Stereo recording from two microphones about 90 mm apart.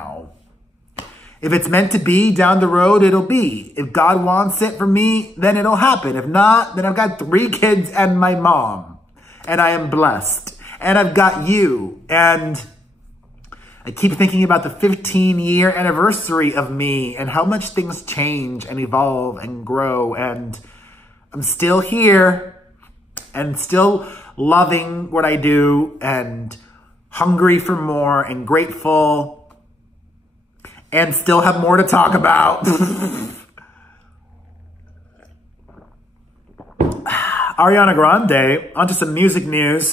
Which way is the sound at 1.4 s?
10° left (ahead or behind).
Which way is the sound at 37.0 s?
25° left (ahead or behind).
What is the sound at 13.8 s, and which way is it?
Speech, 25° left (ahead or behind).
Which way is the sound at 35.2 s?
10° left (ahead or behind).